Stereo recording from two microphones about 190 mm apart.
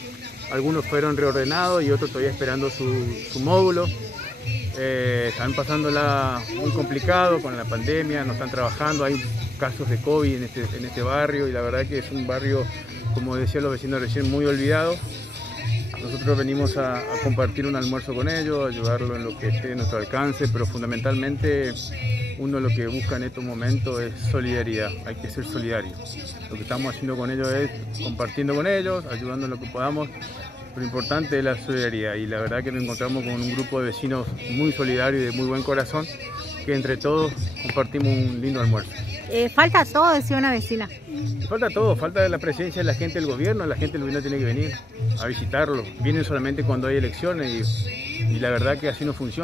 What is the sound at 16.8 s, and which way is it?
Speech, 5° right (ahead or behind).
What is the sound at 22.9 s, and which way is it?
A man's voice, 70° right (ahead or behind).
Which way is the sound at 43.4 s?
10° right (ahead or behind).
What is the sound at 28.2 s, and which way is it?
Speech, 5° right (ahead or behind).